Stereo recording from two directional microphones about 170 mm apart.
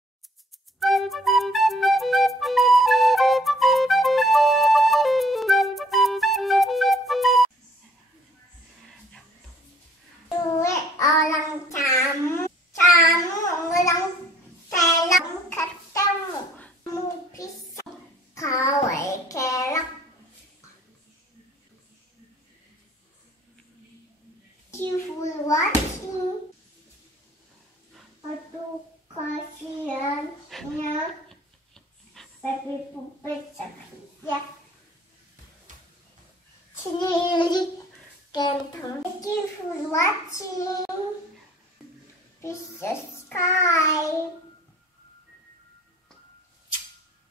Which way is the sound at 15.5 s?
20° left (ahead or behind).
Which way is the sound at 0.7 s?
Centre (ahead or behind).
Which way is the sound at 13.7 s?
20° left (ahead or behind).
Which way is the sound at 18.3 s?
20° left (ahead or behind).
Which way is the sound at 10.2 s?
15° left (ahead or behind).